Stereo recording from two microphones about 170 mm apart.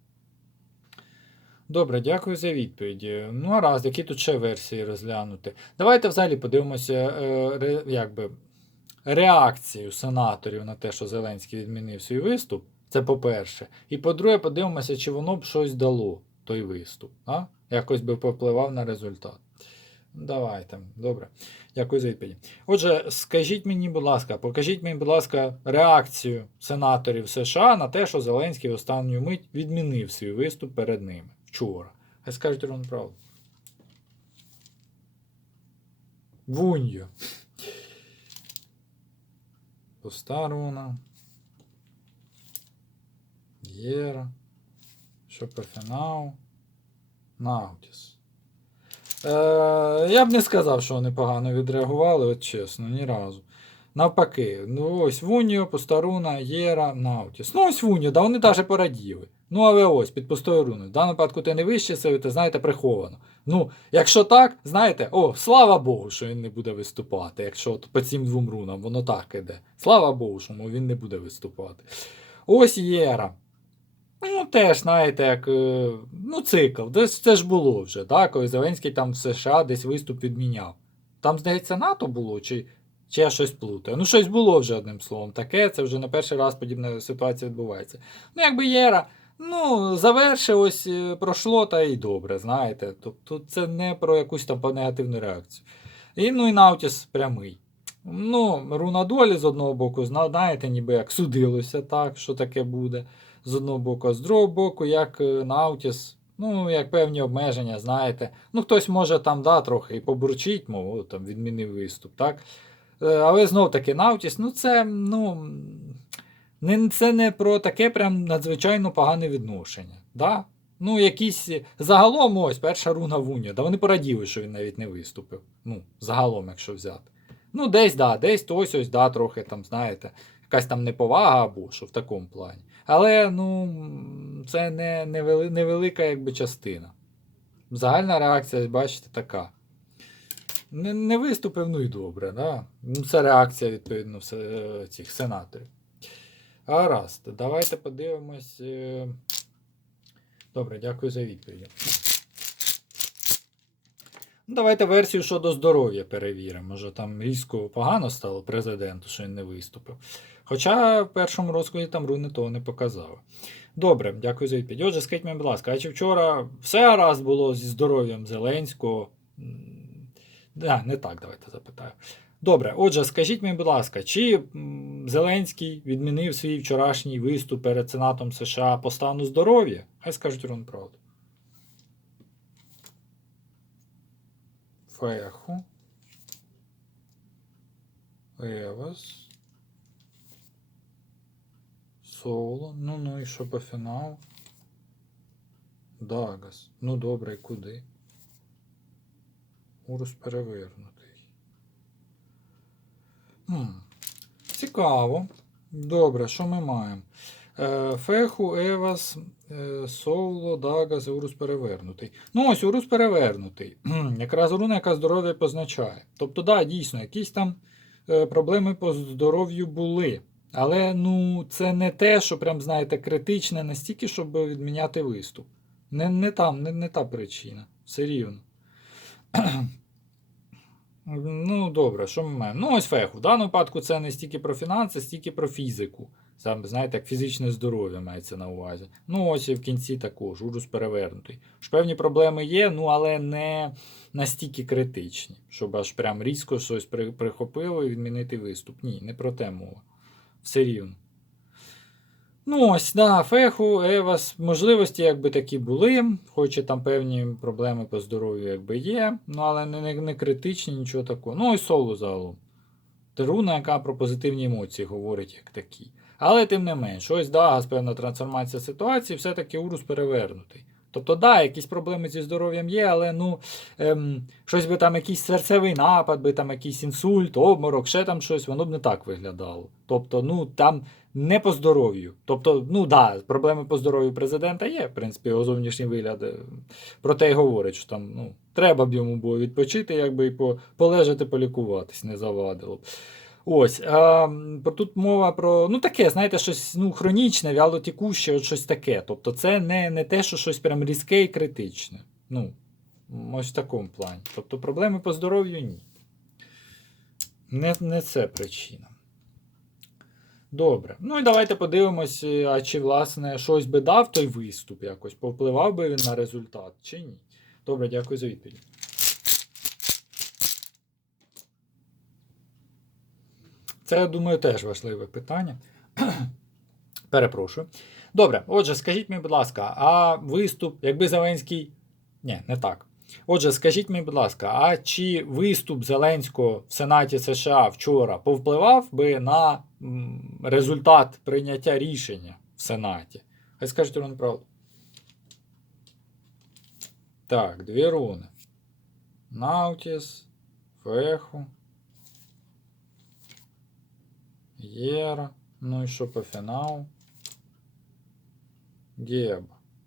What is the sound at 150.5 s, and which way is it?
Speech, 35° left (ahead or behind).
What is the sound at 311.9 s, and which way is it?
Speech, 40° left (ahead or behind).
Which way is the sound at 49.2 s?
30° left (ahead or behind).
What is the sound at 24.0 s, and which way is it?
Speech, 40° left (ahead or behind).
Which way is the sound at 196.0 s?
25° left (ahead or behind).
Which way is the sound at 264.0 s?
35° left (ahead or behind).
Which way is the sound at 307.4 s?
40° left (ahead or behind).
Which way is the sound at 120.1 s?
35° left (ahead or behind).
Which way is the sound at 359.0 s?
25° left (ahead or behind).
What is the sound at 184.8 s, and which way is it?
Speech, 25° left (ahead or behind).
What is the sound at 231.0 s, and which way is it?
Speech, 40° left (ahead or behind).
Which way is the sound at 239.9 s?
35° left (ahead or behind).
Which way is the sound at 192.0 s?
25° left (ahead or behind).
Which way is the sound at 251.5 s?
35° left (ahead or behind).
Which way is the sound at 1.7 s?
40° left (ahead or behind).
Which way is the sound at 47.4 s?
25° left (ahead or behind).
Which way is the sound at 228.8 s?
35° left (ahead or behind).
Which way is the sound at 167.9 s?
40° left (ahead or behind).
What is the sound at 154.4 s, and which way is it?
Speech, 45° left (ahead or behind).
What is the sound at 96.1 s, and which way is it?
Speech, 30° left (ahead or behind).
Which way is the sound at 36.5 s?
25° left (ahead or behind).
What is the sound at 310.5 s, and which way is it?
Speech, 40° left (ahead or behind).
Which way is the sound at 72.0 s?
35° left (ahead or behind).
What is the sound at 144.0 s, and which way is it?
Speech, 40° left (ahead or behind).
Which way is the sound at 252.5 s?
35° left (ahead or behind).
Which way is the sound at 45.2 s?
30° left (ahead or behind).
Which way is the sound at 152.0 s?
90° left.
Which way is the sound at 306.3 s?
30° left (ahead or behind).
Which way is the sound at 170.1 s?
35° left (ahead or behind).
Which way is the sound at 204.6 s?
40° left (ahead or behind).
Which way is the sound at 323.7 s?
40° left (ahead or behind).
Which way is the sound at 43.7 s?
25° left (ahead or behind).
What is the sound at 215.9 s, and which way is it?
Speech, 40° left (ahead or behind).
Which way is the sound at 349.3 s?
30° left (ahead or behind).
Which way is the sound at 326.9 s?
30° left (ahead or behind).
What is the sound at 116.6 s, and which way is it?
Speech, 35° left (ahead or behind).